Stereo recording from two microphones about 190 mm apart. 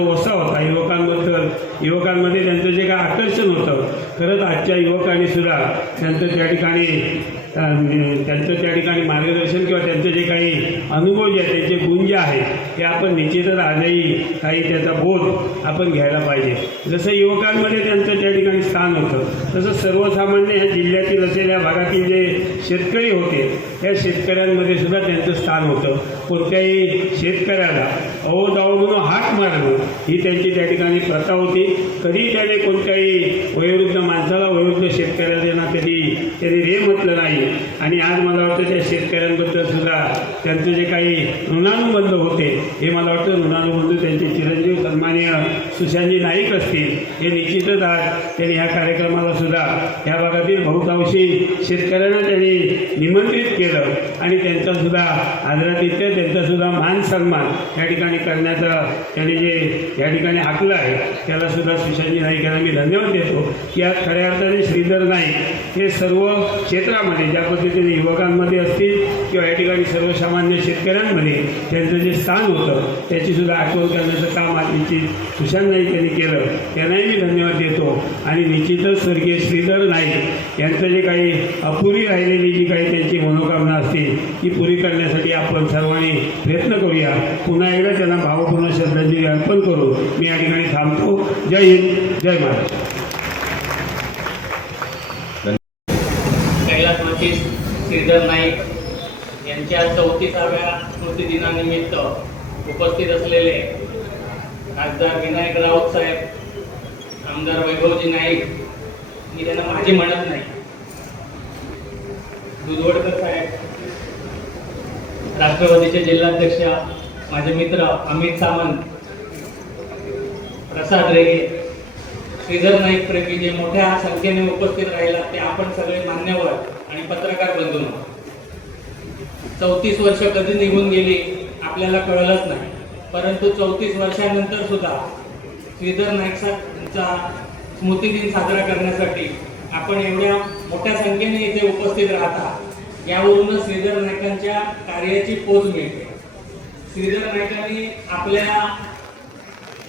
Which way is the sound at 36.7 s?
65° left (ahead or behind).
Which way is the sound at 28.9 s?
65° left (ahead or behind).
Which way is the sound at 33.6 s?
60° left (ahead or behind).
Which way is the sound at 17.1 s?
65° left (ahead or behind).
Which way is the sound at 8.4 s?
60° left (ahead or behind).